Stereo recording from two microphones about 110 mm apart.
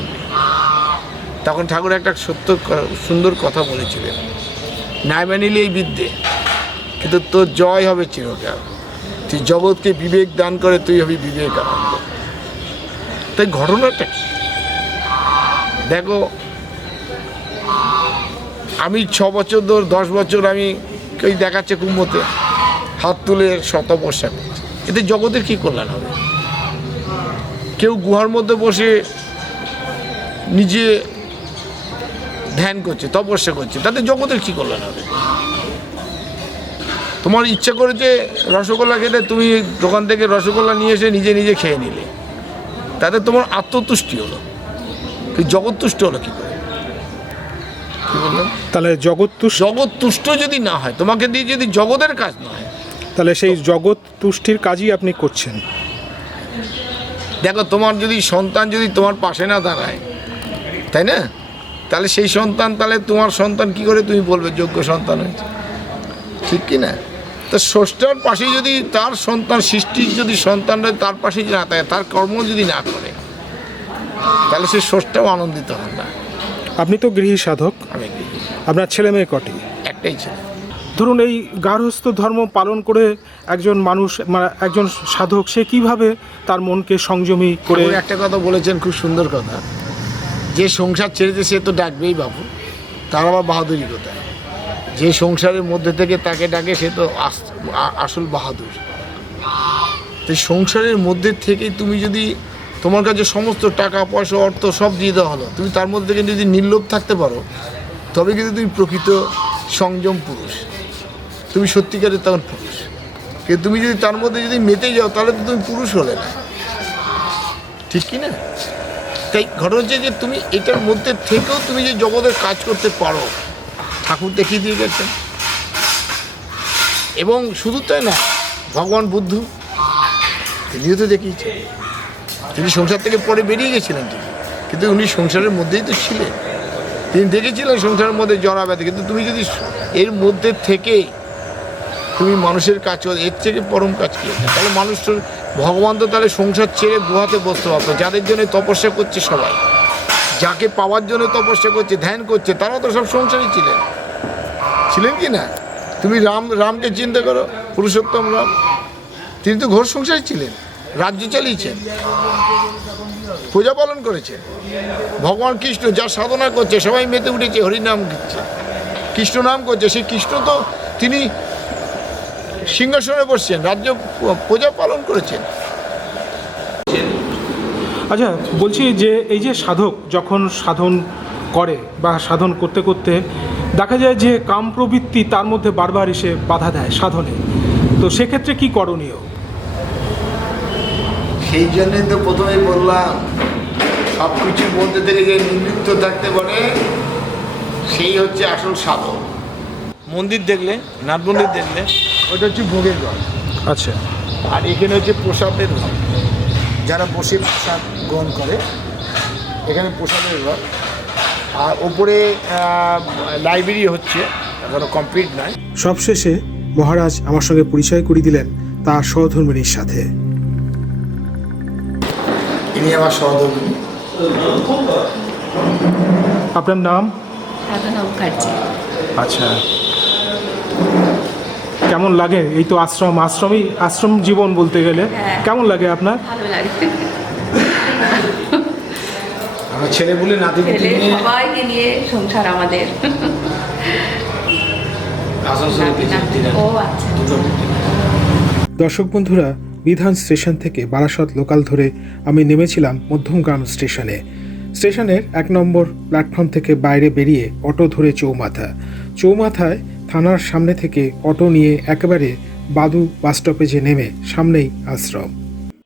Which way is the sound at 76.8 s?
Centre (ahead or behind).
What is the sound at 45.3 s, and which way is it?
A man's voice, 5° right (ahead or behind).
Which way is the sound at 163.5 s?
5° right (ahead or behind).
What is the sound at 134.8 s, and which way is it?
Speech, 5° right (ahead or behind).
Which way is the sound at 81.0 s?
5° left (ahead or behind).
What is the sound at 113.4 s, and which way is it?
A man's voice, 5° right (ahead or behind).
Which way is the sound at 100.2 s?
5° right (ahead or behind).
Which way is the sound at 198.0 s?
5° right (ahead or behind).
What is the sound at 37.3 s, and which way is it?
A man's voice, 5° right (ahead or behind).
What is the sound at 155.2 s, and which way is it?
A man's voice, 5° right (ahead or behind).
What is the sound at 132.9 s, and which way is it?
Speech, 5° right (ahead or behind).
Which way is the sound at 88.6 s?
5° right (ahead or behind).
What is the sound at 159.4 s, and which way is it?
A man's voice, 5° right (ahead or behind).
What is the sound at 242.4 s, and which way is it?
A woman's voice, 5° right (ahead or behind).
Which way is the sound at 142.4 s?
5° right (ahead or behind).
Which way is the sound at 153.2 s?
55° right (ahead or behind).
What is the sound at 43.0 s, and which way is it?
Speech, 5° right (ahead or behind).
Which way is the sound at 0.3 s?
40° right (ahead or behind).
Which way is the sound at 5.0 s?
5° right (ahead or behind).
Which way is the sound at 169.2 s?
5° right (ahead or behind).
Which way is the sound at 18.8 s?
Centre (ahead or behind).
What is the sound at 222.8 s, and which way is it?
A man's voice, centre (ahead or behind).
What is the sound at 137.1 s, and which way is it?
Speech, 5° right (ahead or behind).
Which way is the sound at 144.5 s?
20° right (ahead or behind).